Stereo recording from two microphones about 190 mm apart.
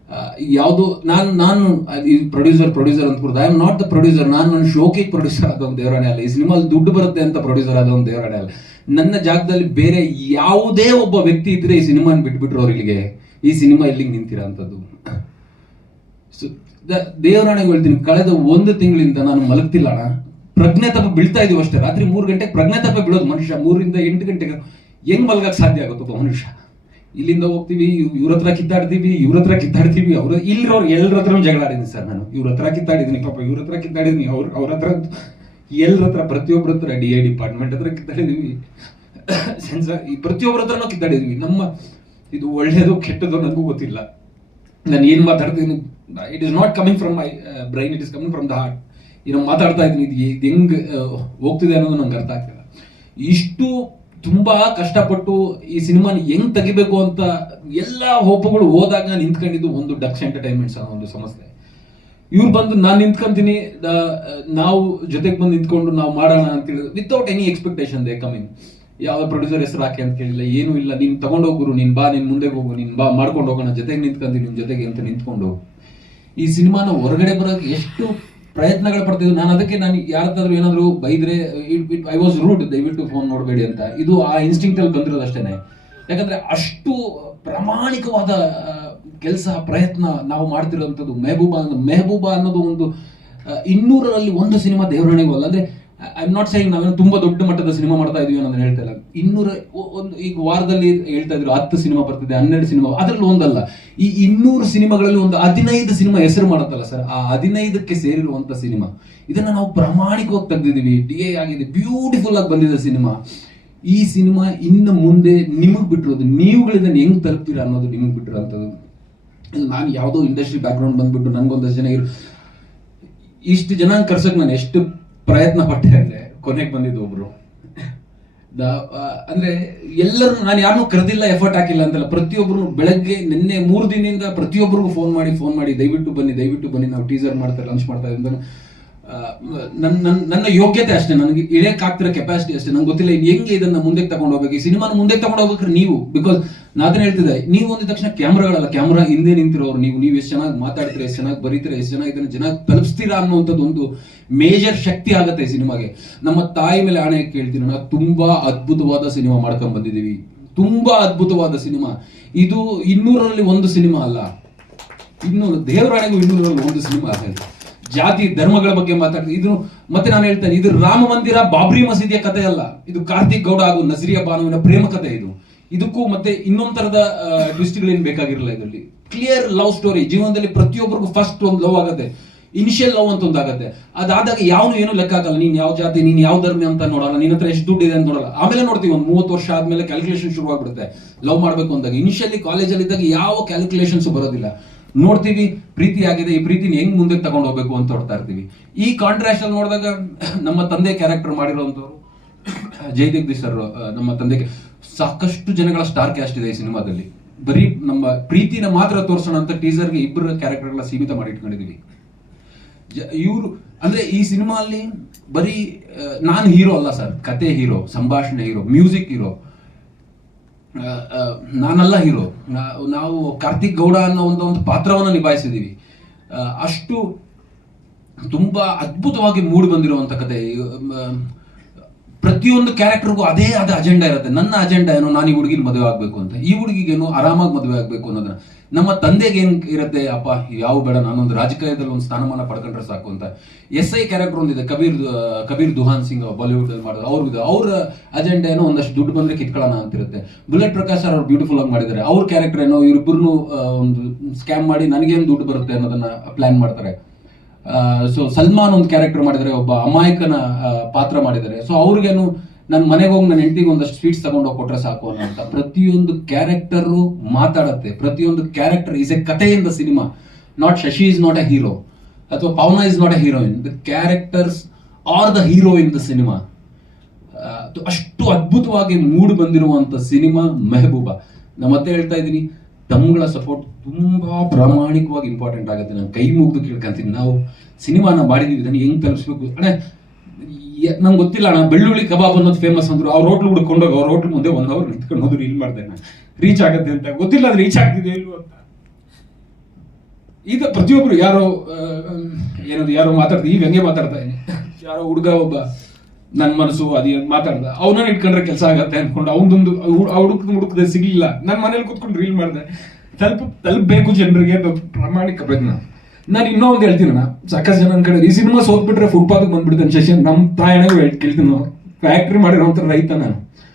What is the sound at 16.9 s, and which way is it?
A man's voice, 45° left (ahead or behind).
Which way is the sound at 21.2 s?
45° left (ahead or behind).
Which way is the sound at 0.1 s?
45° left (ahead or behind).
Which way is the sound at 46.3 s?
50° left (ahead or behind).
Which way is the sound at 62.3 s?
45° left (ahead or behind).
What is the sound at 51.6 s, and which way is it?
Speech, 45° left (ahead or behind).